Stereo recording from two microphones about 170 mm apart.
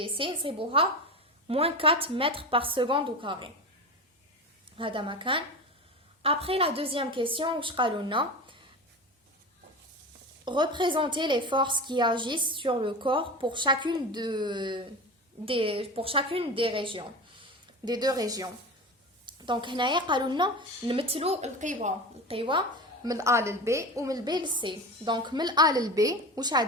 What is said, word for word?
سيبوها moins quatre mètres par seconde au carré. هذا مكان. Après la deuxième question, واش قالوا لنا représenter les forces qui agissent sur le corps pour chacune de des pour chacune des régions des deux régions. Donc هنايا قالوا لنا نمثلوا القوى القوى من A لل B ومن B لل C. Donc من A لل B واش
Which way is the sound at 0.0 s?
30° right (ahead or behind).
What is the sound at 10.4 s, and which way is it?
A woman's voice, 25° right (ahead or behind).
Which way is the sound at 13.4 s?
30° right (ahead or behind).